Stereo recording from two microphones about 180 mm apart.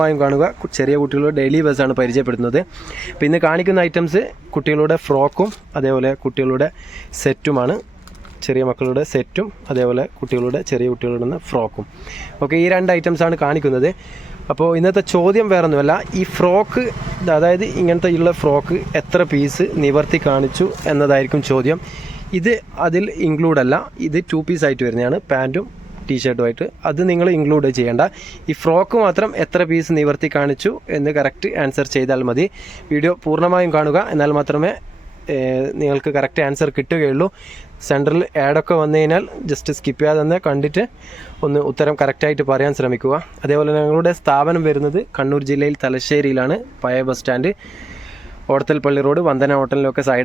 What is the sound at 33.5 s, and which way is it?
Speech, centre (ahead or behind).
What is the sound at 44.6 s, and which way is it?
Speech, 15° right (ahead or behind).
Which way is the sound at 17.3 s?
Centre (ahead or behind).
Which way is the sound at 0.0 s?
Centre (ahead or behind).